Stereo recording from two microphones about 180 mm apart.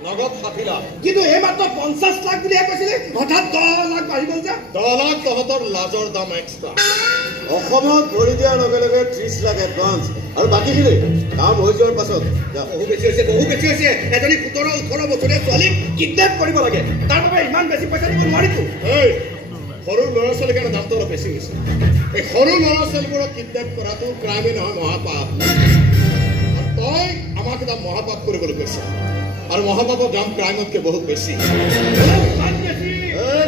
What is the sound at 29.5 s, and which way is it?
A man's voice, 60° right (ahead or behind).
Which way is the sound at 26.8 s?
60° right (ahead or behind).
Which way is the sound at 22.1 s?
60° right (ahead or behind).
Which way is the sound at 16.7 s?
60° right (ahead or behind).